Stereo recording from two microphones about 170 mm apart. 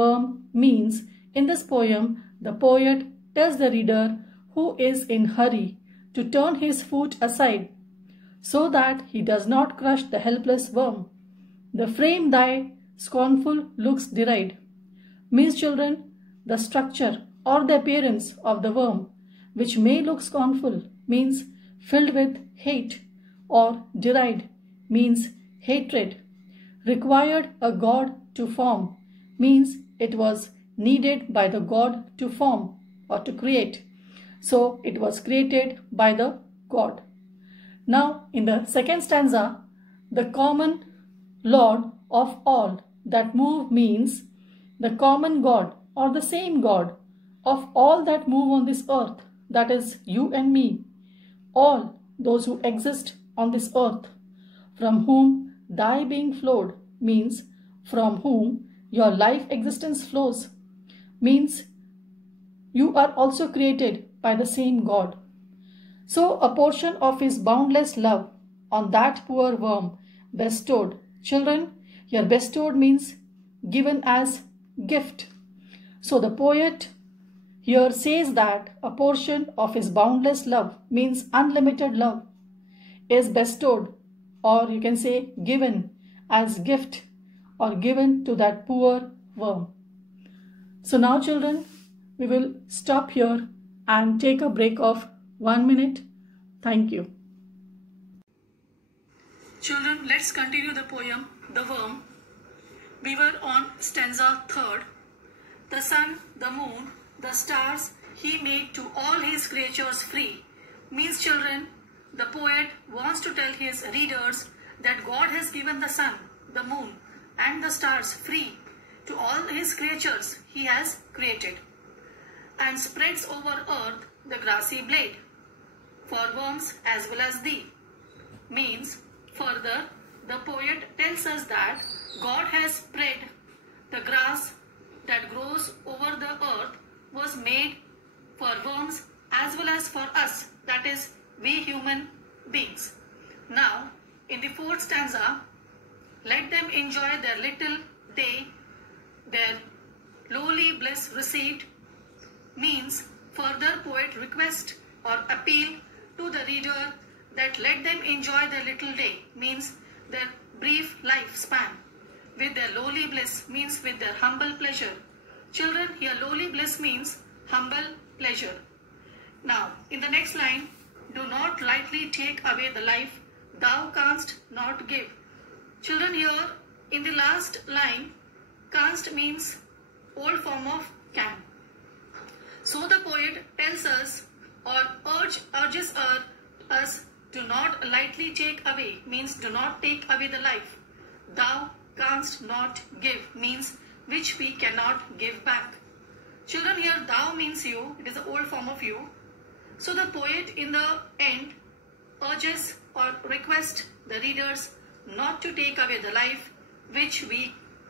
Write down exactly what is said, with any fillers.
Worm means in this poem, the poet tells the reader who is in hurry to turn his foot aside so that he does not crush the helpless worm. The frame thy scornful looks deride means, children, the structure or the appearance of the worm, which may look scornful, means filled with hate, or deride means hatred. Required a god to form means it was needed by the god to form or to create. So it was created by the god. Now in the second stanza, the common Lord of all that move means the common God or the same God of all that move on this earth, that is you and me, all those who exist on this earth, from whom thy being flowed means from whom your life existence flows, means you are also created by the same God. So a portion of his boundless love on that poor worm bestowed. Children, here bestowed means given as gift. So the poet here says that a portion of his boundless love means unlimited love is bestowed, or you can say given as gift or given to that poor worm. So now children, we will stop here and take a break of one minute. Thank you. Children, let's continue the poem, The Worm. We were on stanza third. The sun, the moon, the stars he made to all his creatures free. Means, children, the poet wants to tell his readers that God has given the sun, the moon and the stars free to all his creatures he has created, and spreads over earth the grassy blade for worms as well as thee. Means, further, the poet tells us that God has spread the grass that grows over the earth was made for worms as well as for us, that is we human beings. Now in the fourth stanza, let them enjoy their little day, their lowly bliss received. Means, further poet request or appeal to the reader that let them enjoy their little day, means their brief lifespan with their lowly bliss, means with their humble pleasure. Children, here lowly bliss means humble pleasure. Now in the next line, do not lightly take away the life thou canst not give. Children, here in the last line, canst means old form of can. So the poet tells us or urge, urges us, us to not lightly take away, means do not take away the life thou canst not give, means which we cannot give back. Children, here thou means you, it is the old form of you. So the poet in the end urges or requests the readers not to take away the life which we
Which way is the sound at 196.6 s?
90° right.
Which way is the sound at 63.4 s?
30° right (ahead or behind).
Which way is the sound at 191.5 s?
90° right.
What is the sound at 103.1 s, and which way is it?
A woman's voice, 90° right.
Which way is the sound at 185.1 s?
90° right.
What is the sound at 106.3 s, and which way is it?
A woman's voice, 90° right.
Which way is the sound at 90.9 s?
25° right (ahead or behind).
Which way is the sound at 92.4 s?
25° right (ahead or behind).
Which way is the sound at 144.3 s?
75° right (ahead or behind).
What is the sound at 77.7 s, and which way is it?
A woman's voice, 25° right (ahead or behind).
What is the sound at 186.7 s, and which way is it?
A woman's voice, 90° right.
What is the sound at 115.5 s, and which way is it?
A woman's voice, 90° right.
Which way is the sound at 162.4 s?
75° right (ahead or behind).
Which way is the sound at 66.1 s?
30° right (ahead or behind).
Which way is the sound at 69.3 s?
30° right (ahead or behind).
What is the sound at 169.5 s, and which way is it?
A woman's voice, 85° right.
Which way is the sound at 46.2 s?
30° right (ahead or behind).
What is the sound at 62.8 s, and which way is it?
Speech, 15° right (ahead or behind).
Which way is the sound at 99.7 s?
80° right.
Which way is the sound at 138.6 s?
80° right.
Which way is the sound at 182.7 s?
85° right.